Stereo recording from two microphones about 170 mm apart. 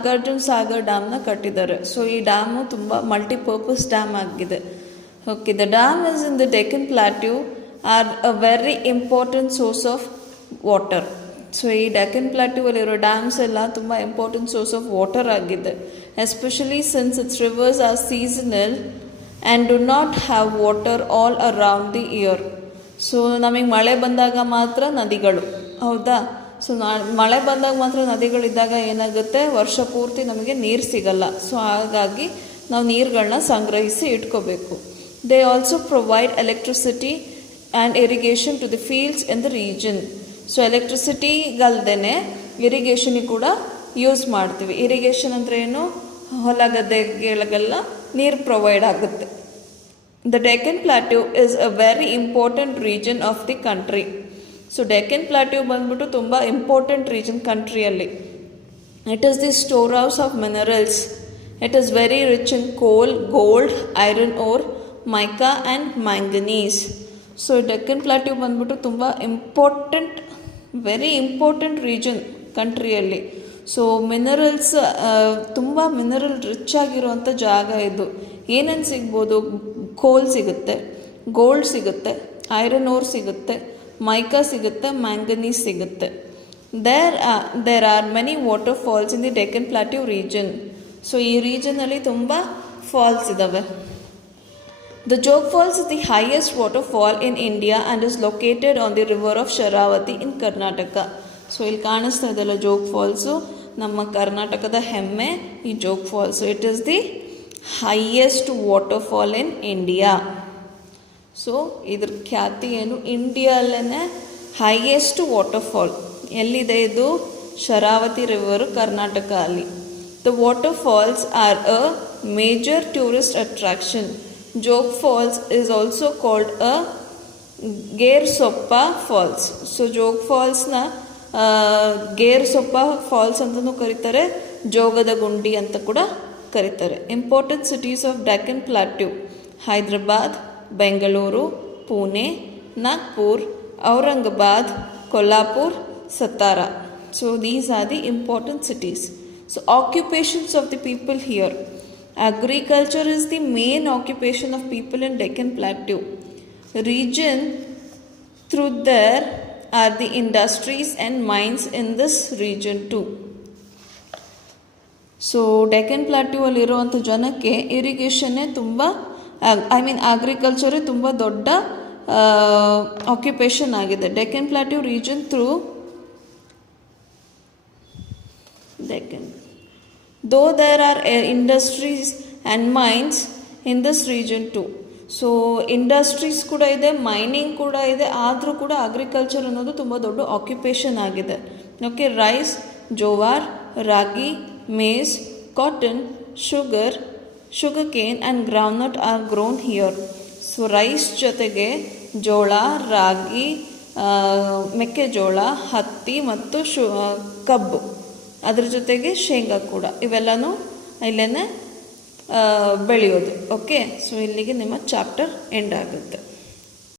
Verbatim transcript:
ನಾಗಾರ್ಜುನ ಸಾಗರ್ ಡ್ಯಾಮ್ನ ಕಟ್ಟಿದ್ದಾರೆ. ಸೊ ಈ ಡ್ಯಾಮು ತುಂಬ ಮಲ್ಟಿಪರ್ಪಸ್ ಡ್ಯಾಮ್ ಆಗಿದೆ. Okay, the dam is in the Deccan plateau R a very important source of water. So ಈ Deccan ಪ್ಲಾಟ್ಯೂವಲ್ಲಿರೋ dams ಎಲ್ಲ ತುಂಬ ಇಂಪಾರ್ಟೆಂಟ್ ಸೋರ್ಸ್ ಆಫ್ ವಾಟರ್ ಆಗಿದೆ. Especially since it's reverse R seasonal and do not have water all around the year. So ನಮಗೆ ಮಳೆ ಬಂದಾಗ ಮಾತ್ರ ನದಿಗಳು, ಹೌದಾ? ಸೊ ನಾ ಮಳೆ ಬಂದಾಗ ಮಾತ್ರ ನದಿಗಳಿದ್ದಾಗ ಏನಾಗುತ್ತೆ, ವರ್ಷ ಪೂರ್ತಿ ನಮಗೆ ನೀರು ಸಿಗಲ್ಲ. ಸೊ ಹಾಗಾಗಿ ನಾವು ನೀರುಗಳನ್ನ ಸಂಗ್ರಹಿಸಿ ಇಟ್ಕೋಬೇಕು. They also provide electricity and irrigation to the fields in the region. So ಎಲೆಕ್ಟ್ರಿಸಿಟಿಗಲ್ದೇ ಇರಿಗೇಷನಿಗೆ ಕೂಡ ಯೂಸ್ ಮಾಡ್ತೀವಿ. ಇರಿಗೇಷನ್ ಅಂದರೆ ಏನು, ಹೊಲ ಗದ್ದೆಗಳಿಗೆಲ್ಲ ನೀರು ಪ್ರೊವೈಡ್ ಆಗುತ್ತೆ. The Deccan plateau is a very important region of the country. So Deccan plateau ಬಂದ್ಬಿಟ್ಟು ತುಂಬ important region ಕಂಟ್ರಿಯಲ್ಲಿ. It is the store house of minerals. It is very rich in ಕೋಲ್, gold, iron ore, mica and manganese. So Deccan plateau ಬಂದ್ಬಿಟ್ಟು ತುಂಬ important, very important region ಕಂಟ್ರಿಯಲ್ಲಿ. So minerals, ತುಂಬ mineral rich ಆಗಿರುವಂಥ ಜಾಗ ಇದು. ಏನೇನು ಸಿಗ್ಬೋದು, ಕೋಲ್ ಸಿಗುತ್ತೆ, ಗೋಲ್ಡ್ ಸಿಗುತ್ತೆ, ಐರನ್ ಓರ್ ಸಿಗುತ್ತೆ, ಮೈಕಾ ಸಿಗುತ್ತೆ, ಮ್ಯಾಂಗನೀಸ್ ಸಿಗುತ್ತೆ. There there are many water falls in the Deccan plateau region. So ಈ ರೀಜನಲ್ಲಿ ತುಂಬ ಫಾಲ್ಸ್ ಇದ್ದಾವೆ. The Jog falls is the highest water fall in India and is located on the river of Sharavati in Karnataka. So ಇಲ್ಲಿ ಕಾಣಿಸ್ತಾ ಇದೆಯಲ್ಲ Jog falls, ನಮ್ಮ ಕರ್ನಾಟಕದ ಹೆಮ್ಮೆ ಈ Jog falls. It is the highest water fall in India. So ಇದ್ರ ಖ್ಯಾತಿ ಏನು, ಇಂಡಿಯಾಲ್ಲೇ ಹೈಯೆಸ್ಟ್ ವಾಟರ್ ಫಾಲ್ ಎಲ್ಲಿದೆ ಇದು, ಶರಾವತಿ ರಿವರು ಕರ್ನಾಟಕ ಅಲ್ಲಿ. The water falls R a major tourist attraction. Jog falls is also called a ಗೇರ್ಸೊಪ್ಪ falls. So Jog ಫಾಲ್ಸ್ನ ಗೇರ್ಸೊಪ್ಪ falls ಅಂತಲೂ ಕರೀತಾರೆ, ಜೋಗದ ಗುಂಡಿ ಅಂತ ಕೂಡ ಕರೀತಾರೆ. Important cities of Deccan plateau: Hyderabad, Bengaluru, Pune, Nagpur, Aurangabad, Kolhapur, Satara. So these are the important cities. So occupations of the people here: agriculture is the main occupation of people in Deccan Plateau region. Through there are the industries and mines in this region too. So Deccan Plateau ಅಲ್ಲಿರುವಂಥ ಜನಕ್ಕೆ ಇರಿಗೇಷನ್ನೇ ತುಂಬ, I mean ಅಗ್ರಿಕಲ್ಚರೇ ತುಂಬ ದೊಡ್ಡ occupation ಆಗಿದೆ. Deccan plateau region through Deccan though there are uh, industries and mines in this region too. So industries ಕೂಡ ಇದೆ, mining ಕೂಡ ಇದೆ, ಆದರೂ ಕೂಡ ಅಗ್ರಿಕಲ್ಚರ್ ಅನ್ನೋದು ತುಂಬ ದೊಡ್ಡ ಆಕ್ಯುಪೇಷನ್ ಆಗಿದೆ. Okay, rice, jowar, ragi, Mein, cotton, sugar, sugar cane and groundnut are grown here. So rice ಜೊತೆಗೆ ಜೋಳ, ರಾಗಿ, ಮೆಕ್ಕೆಜೋಳ, ಹತ್ತಿ ಮತ್ತು ಶು ಕಬ್ಬು, ಅದ್ರ ಜೊತೆಗೆ ಶೇಂಗಾ ಕೂಡ, ಇವೆಲ್ಲನೂ ಇಲ್ಲೇ ಬೆಳೆಯೋದು. ಓಕೆ, ಸೊ ಇಲ್ಲಿಗೆ ನಿಮ್ಮ ಚಾಪ್ಟರ್ ಎಂಡ್ ಆಗುತ್ತೆ.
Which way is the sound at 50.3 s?
40° left (ahead or behind).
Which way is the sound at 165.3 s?
30° left (ahead or behind).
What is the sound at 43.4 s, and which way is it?
A woman's voice, 35° left (ahead or behind).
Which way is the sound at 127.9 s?
35° left (ahead or behind).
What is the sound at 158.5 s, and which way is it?
Speech, 35° left (ahead or behind).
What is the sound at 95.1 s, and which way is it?
A woman's voice, 35° left (ahead or behind).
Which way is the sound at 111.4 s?
35° left (ahead or behind).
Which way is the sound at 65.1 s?
35° left (ahead or behind).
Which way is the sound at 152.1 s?
40° left (ahead or behind).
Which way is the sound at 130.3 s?
35° left (ahead or behind).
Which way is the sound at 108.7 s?
35° left (ahead or behind).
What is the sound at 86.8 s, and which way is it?
A woman's voice, 35° left (ahead or behind).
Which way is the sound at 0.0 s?
35° left (ahead or behind).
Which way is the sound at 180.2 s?
35° left (ahead or behind).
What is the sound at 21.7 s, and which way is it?
A woman's voice, 35° left (ahead or behind).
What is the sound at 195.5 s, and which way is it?
A woman's voice, 35° left (ahead or behind).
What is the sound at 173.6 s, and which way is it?
A woman's voice, 35° left (ahead or behind).